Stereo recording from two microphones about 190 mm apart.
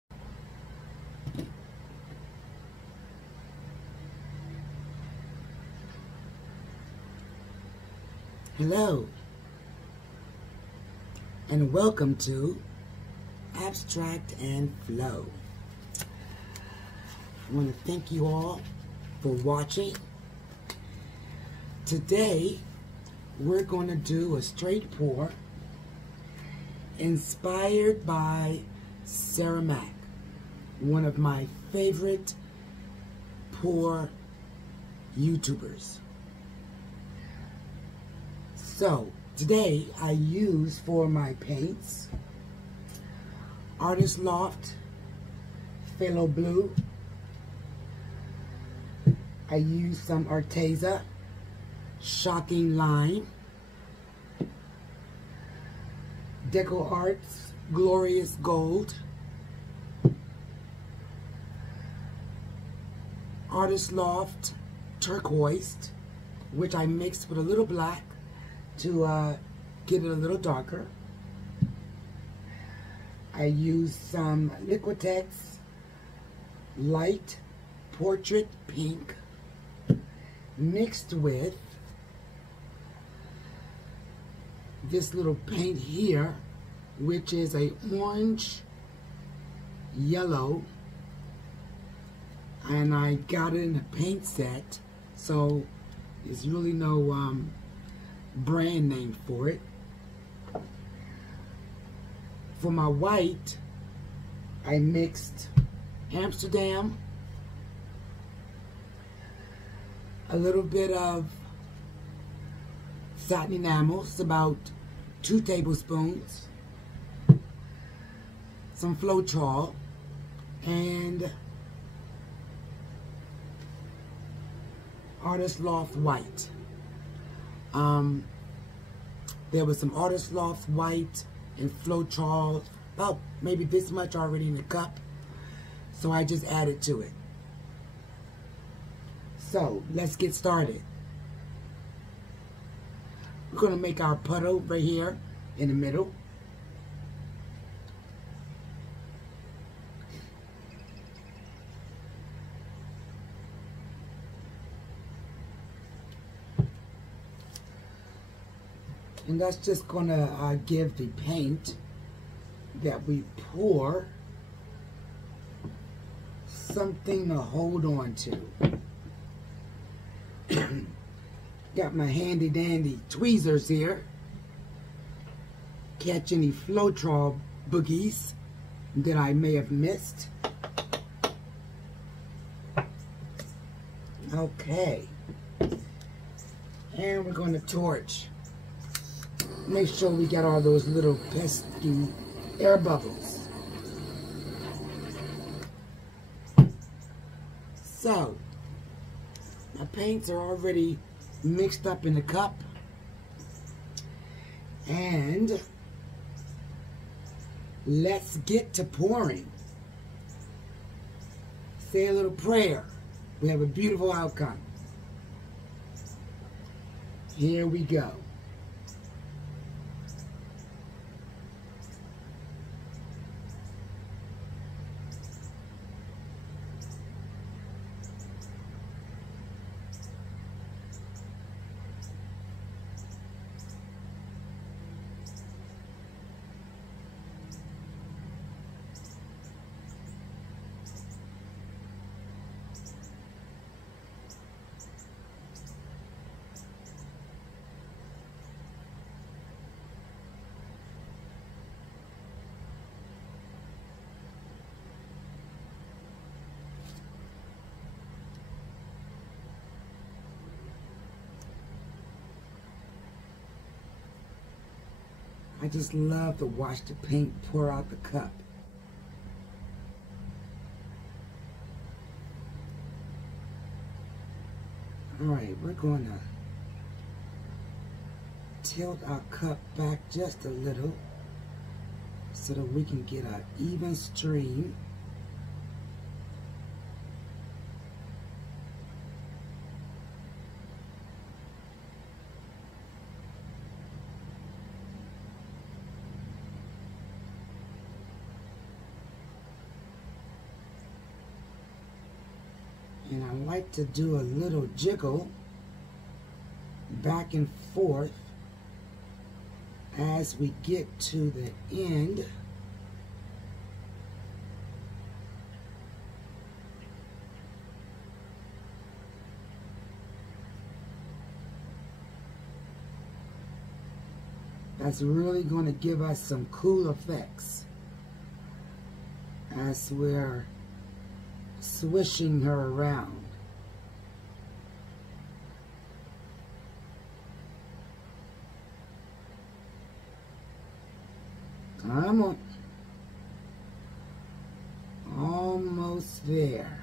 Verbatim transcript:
Hello, and welcome to Abstract and Flow. I want to thank you all for watching. Today, we're going to do a straight pour inspired by Sarah Mac, one of my favorite pour YouTubers. So, today I use for my paints Artist Loft Phthalo Blue. I use some Arteza Shocking Lime, Deco Arts Glorious Gold, Artist Loft Turquoise, which I mixed with a little black to uh, get it a little darker. I used some Liquitex Light Portrait Pink mixed with this little paint here, which is a orange yellow, and I got it in a paint set, so there's really no um, brand name for it. For my white, I mixed Amsterdam, a little bit of satin enamels, about two tablespoons, some Floetrol, and Artist Loft White. Um, there was some Artist Loft White and Floetrol, about maybe this much already in the cup, so I just added to it. So, let's get started. We're going to make our puddle right here in the middle. And that's just going to uh, give the paint that we pour something to hold on to. Got my handy dandy tweezers here. catch any Floetrol boogies that I may have missed. Okay. And we're going to torch. Make sure we get all those little pesky air bubbles. So, my paints are already mixed up in the cup. And let's get to pouring. Say a little prayer. We have a beautiful outcome. Here we go. I just love to watch the paint pour out the cup. All right, we're going to tilt our cup back just a little so that we can get an even stream. And I like to do a little jiggle back and forth as we get to the end. That's really going to give us some cool effects as we're swishing her around. Come on. Almost there.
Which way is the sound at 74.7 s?
20° left (ahead or behind).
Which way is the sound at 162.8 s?
25° left (ahead or behind).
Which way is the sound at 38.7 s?
20° left (ahead or behind).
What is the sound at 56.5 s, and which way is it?
Speech, 25° left (ahead or behind).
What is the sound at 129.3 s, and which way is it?
Speech, 25° left (ahead or behind).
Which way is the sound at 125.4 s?
30° left (ahead or behind).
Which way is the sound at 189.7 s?
25° left (ahead or behind).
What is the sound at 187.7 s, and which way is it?
Speech, 30° left (ahead or behind).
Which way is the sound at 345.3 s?
25° left (ahead or behind).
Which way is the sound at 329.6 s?
25° left (ahead or behind).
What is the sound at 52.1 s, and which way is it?
Speech, 25° left (ahead or behind).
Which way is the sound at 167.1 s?
20° left (ahead or behind).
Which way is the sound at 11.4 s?
25° left (ahead or behind).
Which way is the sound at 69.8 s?
25° left (ahead or behind).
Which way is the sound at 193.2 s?
10° right (ahead or behind).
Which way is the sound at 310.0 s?
30° left (ahead or behind).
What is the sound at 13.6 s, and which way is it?
Speech, 30° left (ahead or behind).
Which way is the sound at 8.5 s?
25° left (ahead or behind).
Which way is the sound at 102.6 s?
25° left (ahead or behind).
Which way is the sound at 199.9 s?
40° left (ahead or behind).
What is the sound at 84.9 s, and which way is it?
A woman's voice, 25° left (ahead or behind).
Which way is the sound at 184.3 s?
20° left (ahead or behind).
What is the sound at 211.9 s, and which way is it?
Speech, 30° left (ahead or behind).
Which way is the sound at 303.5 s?
30° left (ahead or behind).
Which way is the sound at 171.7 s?
20° left (ahead or behind).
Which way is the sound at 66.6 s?
25° left (ahead or behind).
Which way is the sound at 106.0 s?
30° left (ahead or behind).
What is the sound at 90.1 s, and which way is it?
A woman's voice, 25° left (ahead or behind).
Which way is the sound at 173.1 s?
20° left (ahead or behind).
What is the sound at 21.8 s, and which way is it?
Speech, 30° left (ahead or behind).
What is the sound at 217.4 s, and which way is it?
Speech, 25° left (ahead or behind).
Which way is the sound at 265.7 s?
25° left (ahead or behind).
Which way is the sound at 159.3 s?
25° left (ahead or behind).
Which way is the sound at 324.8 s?
25° left (ahead or behind).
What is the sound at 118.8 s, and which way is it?
Speech, 25° left (ahead or behind).